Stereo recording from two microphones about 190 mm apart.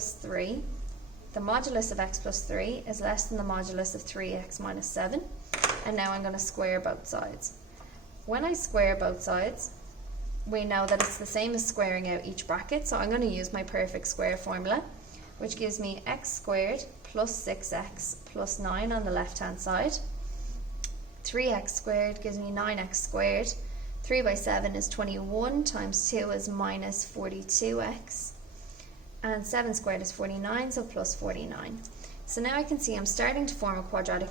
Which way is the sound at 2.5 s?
45° right (ahead or behind).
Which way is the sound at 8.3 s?
50° right (ahead or behind).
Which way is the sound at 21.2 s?
45° right (ahead or behind).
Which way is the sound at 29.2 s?
45° right (ahead or behind).